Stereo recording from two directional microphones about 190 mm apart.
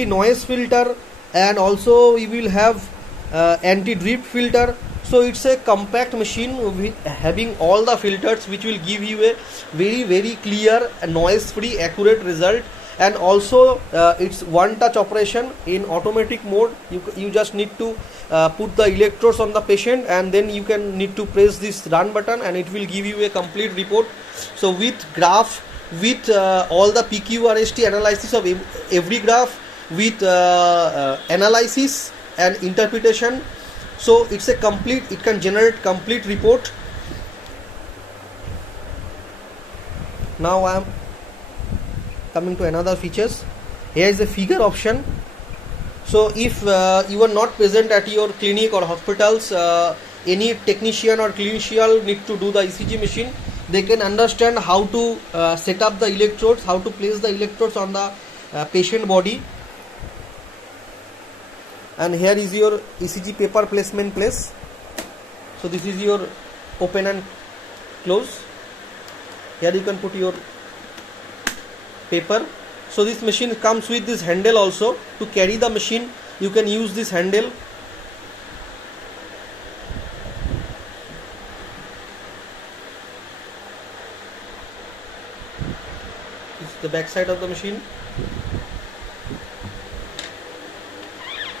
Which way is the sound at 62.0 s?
25° left (ahead or behind).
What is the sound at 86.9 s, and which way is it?
Speech, 5° left (ahead or behind).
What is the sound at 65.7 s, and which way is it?
Speech, 10° left (ahead or behind).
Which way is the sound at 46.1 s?
5° left (ahead or behind).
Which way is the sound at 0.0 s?
5° left (ahead or behind).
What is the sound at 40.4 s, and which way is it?
Speech, 5° left (ahead or behind).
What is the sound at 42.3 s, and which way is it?
Speech, centre (ahead or behind).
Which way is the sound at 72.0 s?
10° left (ahead or behind).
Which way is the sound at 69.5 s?
10° left (ahead or behind).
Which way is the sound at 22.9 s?
Centre (ahead or behind).